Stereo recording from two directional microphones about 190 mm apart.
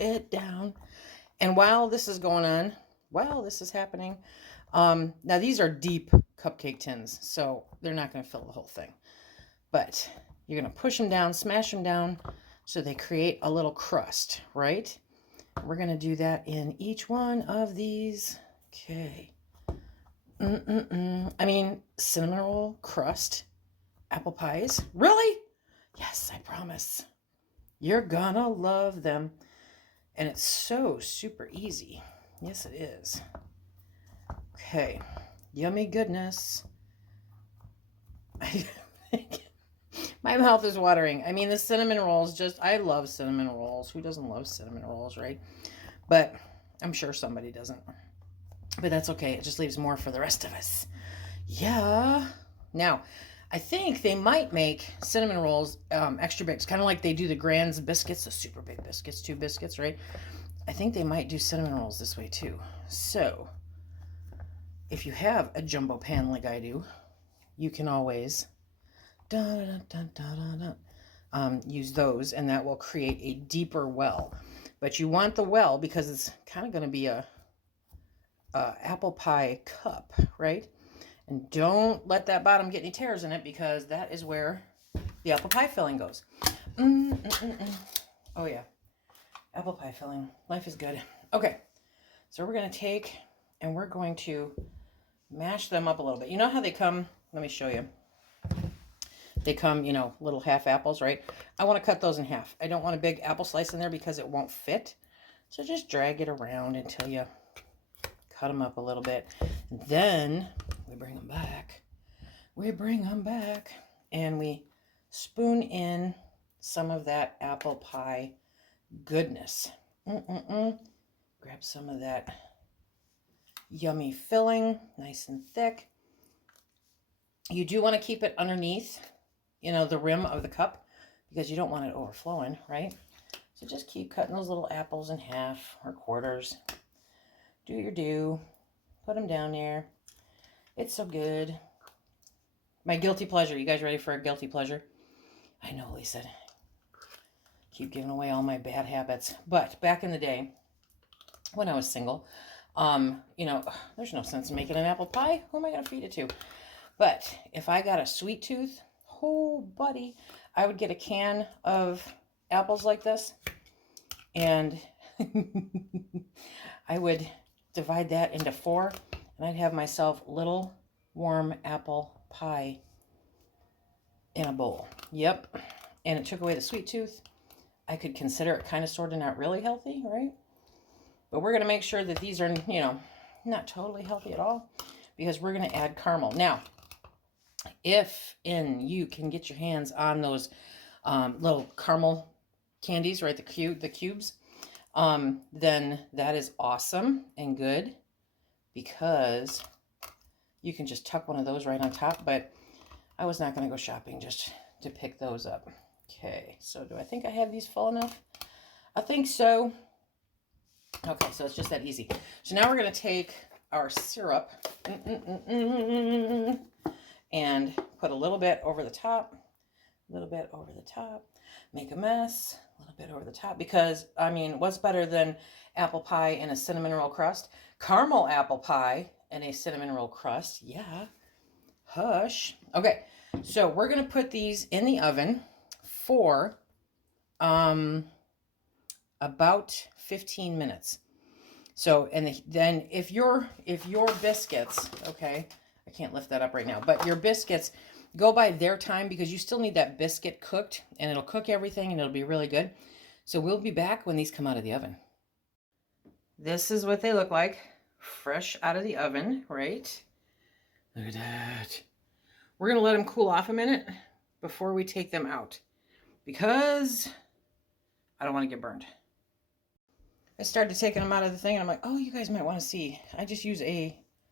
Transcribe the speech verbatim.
it down. And while this is going on, while this is happening, um, now these are deep cupcake tins, so they're not going to fill the whole thing. But you're going to push them down, smash them down, so they create a little crust, right? We're going to do that in each one of these. Okay. Mm-mm-mm. I mean, cinnamon roll crust apple pies. Really? Yes, I promise. You're gonna love them. And it's so super easy. Yes, it is. Okay. Yummy goodness. My mouth is watering. I mean, the cinnamon rolls just, I love cinnamon rolls. Who doesn't love cinnamon rolls, right? But I'm sure somebody doesn't. But that's okay. It just leaves more for the rest of us. Yeah. Now, I think they might make cinnamon rolls um, extra big. It's kind of like they do the Grand's biscuits, the super big biscuits, two biscuits, right? I think they might do cinnamon rolls this way too. So, if you have a jumbo pan like I do, you can always da, da, da, da, da, da, um, use those, and that will create a deeper well. But you want the well because it's kind of going to be a, a apple pie cup, right? And don't let that bottom get any tears in it, because that is where the apple pie filling goes. Mm, mm, mm, mm. Oh, yeah. Apple pie filling. Life is good. Okay. So we're going to take and we're going to mash them up a little bit. You know how they come? Let me show you. They come, you know, little half apples, right? I want to cut those in half. I don't want a big apple slice in there because it won't fit. So just drag it around until you cut them up a little bit. And then we bring them back. We bring them back. And we spoon in some of that apple pie goodness. Mm-mm-mm. Grab some of that yummy filling, nice and thick. You do want to keep it underneath, you know, the rim of the cup, because you don't want it overflowing, right? So just keep cutting those little apples in half or quarters. Do your do. Put them down there. It's so good. My guilty pleasure. You guys ready for a guilty pleasure? I know, Lisa. Keep giving away all my bad habits. But back in the day, when I was single, um, you know, there's no sense in making an apple pie. Who am I going to feed it to? But if I got a sweet tooth, oh, buddy, I would get a can of apples like this, and I would divide that into four, and I'd have myself little warm apple pie in a bowl. Yep. And it took away the sweet tooth. I could consider it kind of sort of not really healthy, right? But we're going to make sure that these are, you know, not totally healthy at all, because we're going to add caramel. Now, if in you can get your hands on those um, little caramel candies, right, the cube, the cubes, um, then that is awesome and good, because you can just tuck one of those right on top. But I was not going to go shopping just to pick those up. Okay, so do I think I have these full enough? I think so. Okay, so it's just that easy. So now we're going to take our syrup mm, mm, mm, mm, and put a little bit over the top, a little bit over the top, make a mess, a little bit over the top, because, I mean, what's better than apple pie and a cinnamon roll crust? Caramel apple pie and a cinnamon roll crust. Yeah. Hush. Okay, so we're going to put these in the oven for um, about fifteen minutes. So, and the, then if your, if your biscuits, okay, I can't lift that up right now, but your biscuits, go by their time, because you still need that biscuit cooked, and it'll cook everything and it'll be really good. So we'll be back when these come out of the oven. This is what they look like fresh out of the oven, right? Look at that. We're going to let them cool off a minute before we take them out, because I don't want to get burned. I started taking them out of the thing, and I'm like, oh, you guys might want to see. I just use a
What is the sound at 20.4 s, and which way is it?
Speech, 40° left (ahead or behind).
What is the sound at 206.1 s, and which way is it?
Speech, 25° left (ahead or behind).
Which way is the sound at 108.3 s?
35° left (ahead or behind).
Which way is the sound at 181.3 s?
35° left (ahead or behind).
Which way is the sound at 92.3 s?
40° left (ahead or behind).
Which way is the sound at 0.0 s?
40° left (ahead or behind).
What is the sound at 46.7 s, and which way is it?
Speech, 45° left (ahead or behind).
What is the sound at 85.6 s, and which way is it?
Speech, 40° left (ahead or behind).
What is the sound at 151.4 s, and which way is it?
Speech, 35° left (ahead or behind).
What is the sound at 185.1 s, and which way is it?
Speech, 35° left (ahead or behind).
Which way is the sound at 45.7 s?
45° left (ahead or behind).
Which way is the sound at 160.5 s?
35° left (ahead or behind).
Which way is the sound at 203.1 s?
35° left (ahead or behind).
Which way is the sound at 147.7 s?
35° left (ahead or behind).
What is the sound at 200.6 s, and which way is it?
Speech, 35° left (ahead or behind).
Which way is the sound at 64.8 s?
45° left (ahead or behind).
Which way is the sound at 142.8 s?
35° left (ahead or behind).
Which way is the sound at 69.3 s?
45° left (ahead or behind).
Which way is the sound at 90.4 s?
35° left (ahead or behind).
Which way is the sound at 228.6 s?
30° left (ahead or behind).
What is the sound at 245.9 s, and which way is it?
Speech, 40° left (ahead or behind).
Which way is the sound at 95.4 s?
35° left (ahead or behind).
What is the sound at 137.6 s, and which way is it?
Speech, 30° left (ahead or behind).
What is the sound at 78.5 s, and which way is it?
Speech, 40° left (ahead or behind).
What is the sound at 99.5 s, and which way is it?
Speech, 40° left (ahead or behind).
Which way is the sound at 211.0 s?
35° left (ahead or behind).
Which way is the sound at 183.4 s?
35° left (ahead or behind).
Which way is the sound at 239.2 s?
45° left (ahead or behind).